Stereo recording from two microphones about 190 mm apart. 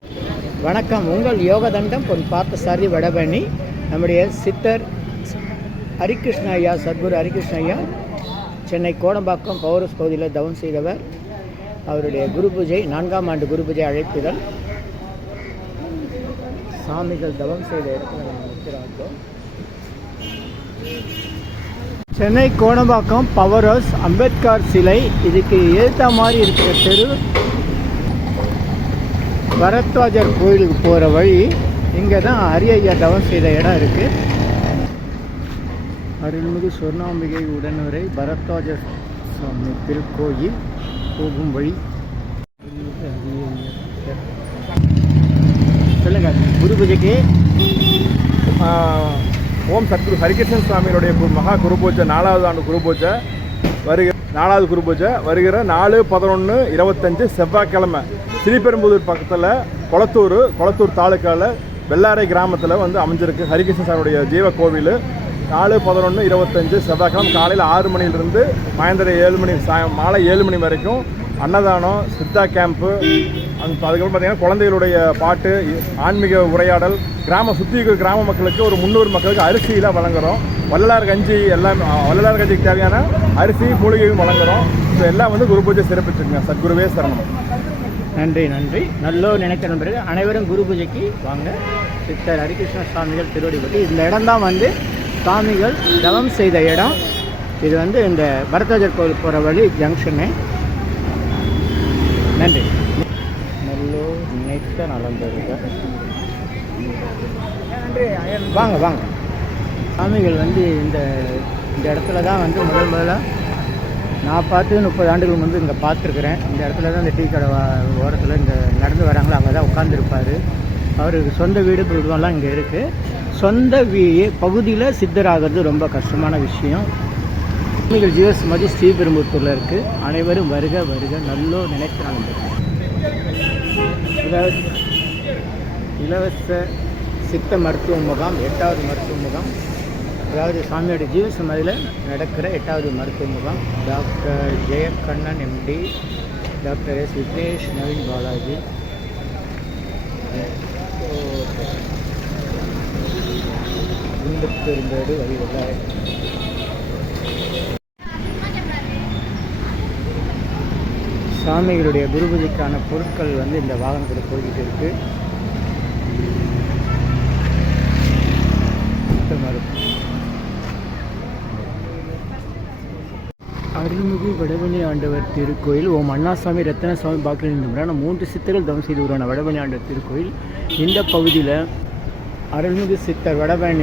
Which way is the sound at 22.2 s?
Centre (ahead or behind).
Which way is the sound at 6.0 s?
Centre (ahead or behind).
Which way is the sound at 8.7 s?
5° right (ahead or behind).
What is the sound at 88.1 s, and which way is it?
Speech, centre (ahead or behind).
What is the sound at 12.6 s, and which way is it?
Speech, centre (ahead or behind).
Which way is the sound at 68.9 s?
15° right (ahead or behind).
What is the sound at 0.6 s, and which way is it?
Speech, centre (ahead or behind).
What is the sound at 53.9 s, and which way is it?
Speech, 15° right (ahead or behind).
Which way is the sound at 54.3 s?
5° right (ahead or behind).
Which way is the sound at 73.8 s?
10° right (ahead or behind).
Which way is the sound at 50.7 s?
10° right (ahead or behind).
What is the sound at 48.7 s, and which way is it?
Speech, centre (ahead or behind).